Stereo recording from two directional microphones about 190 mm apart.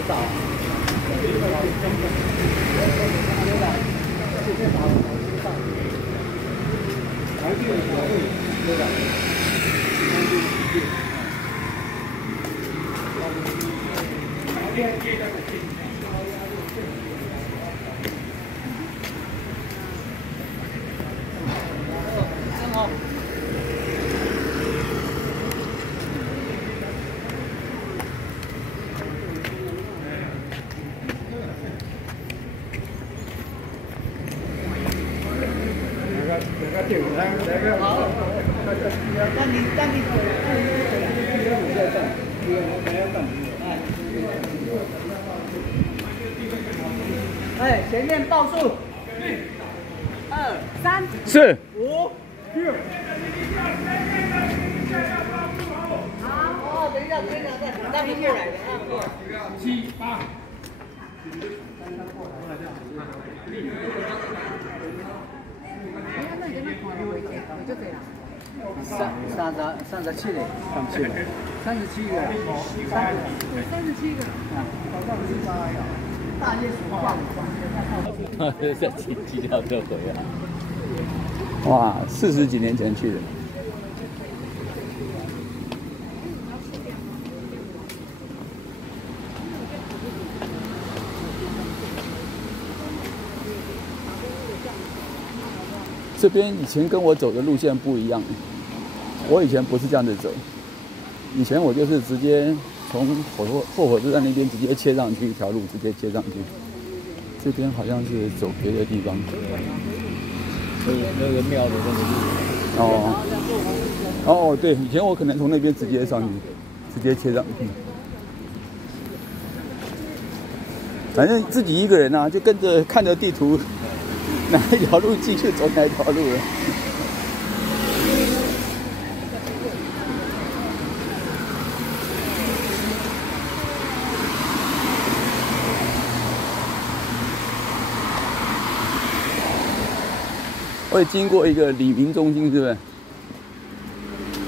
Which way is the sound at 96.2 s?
20° right (ahead or behind).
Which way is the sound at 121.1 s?
15° right (ahead or behind).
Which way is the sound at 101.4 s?
20° right (ahead or behind).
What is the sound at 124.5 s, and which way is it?
Speech, 20° right (ahead or behind).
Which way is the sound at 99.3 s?
20° right (ahead or behind).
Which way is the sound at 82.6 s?
15° right (ahead or behind).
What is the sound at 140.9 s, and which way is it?
Speech, 10° right (ahead or behind).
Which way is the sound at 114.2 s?
20° right (ahead or behind).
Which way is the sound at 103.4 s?
15° right (ahead or behind).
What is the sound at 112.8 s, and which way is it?
Speech, 15° right (ahead or behind).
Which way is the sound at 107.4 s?
20° right (ahead or behind).